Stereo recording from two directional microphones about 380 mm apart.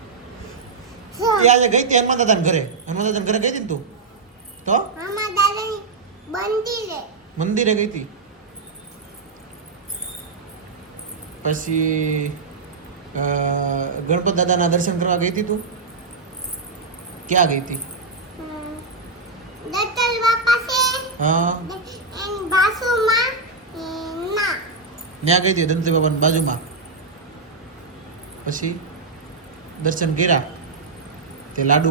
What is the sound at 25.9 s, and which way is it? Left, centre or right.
A man's voice, centre.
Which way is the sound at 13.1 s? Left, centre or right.
Right.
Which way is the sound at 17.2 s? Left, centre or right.
Right.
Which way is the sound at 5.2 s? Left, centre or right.
Centre.